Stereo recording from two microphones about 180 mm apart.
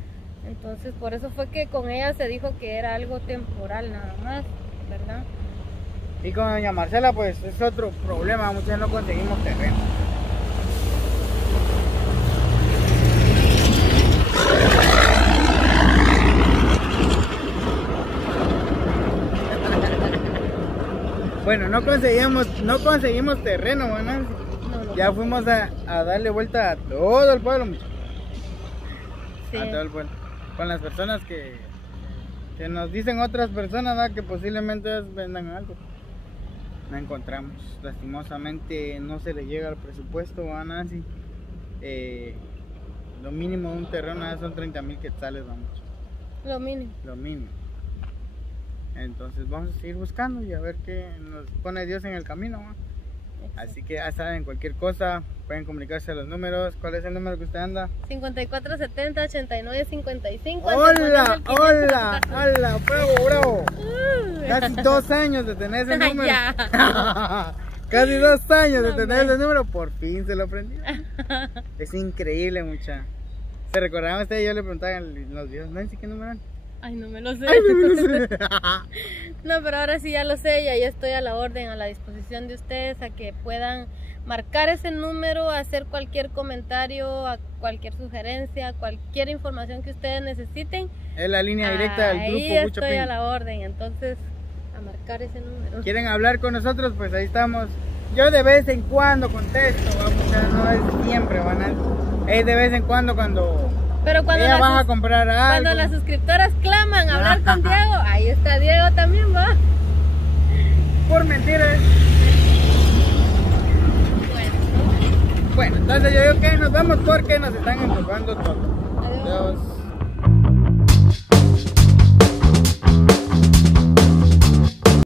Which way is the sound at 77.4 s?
10° left (ahead or behind).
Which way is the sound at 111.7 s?
65° left (ahead or behind).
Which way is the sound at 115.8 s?
10° left (ahead or behind).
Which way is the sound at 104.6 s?
10° left (ahead or behind).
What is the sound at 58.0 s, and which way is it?
Speech, 10° right (ahead or behind).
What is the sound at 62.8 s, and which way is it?
Speech, 10° left (ahead or behind).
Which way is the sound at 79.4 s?
15° right (ahead or behind).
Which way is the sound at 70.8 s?
10° right (ahead or behind).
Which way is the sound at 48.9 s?
10° left (ahead or behind).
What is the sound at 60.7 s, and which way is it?
Speech, 10° left (ahead or behind).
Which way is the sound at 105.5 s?
10° right (ahead or behind).